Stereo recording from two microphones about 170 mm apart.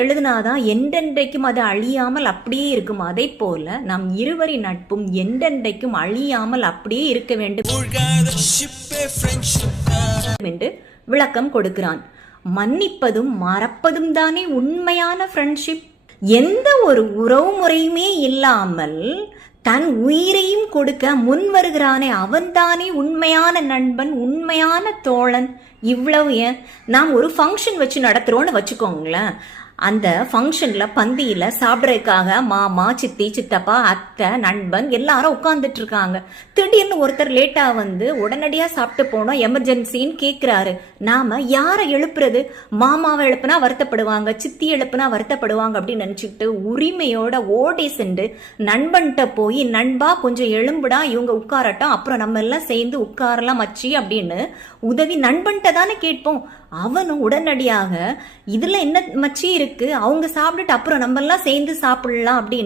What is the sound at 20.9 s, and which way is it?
A woman's voice, 25° left (ahead or behind).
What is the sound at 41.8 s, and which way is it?
A woman's voice, 25° left (ahead or behind).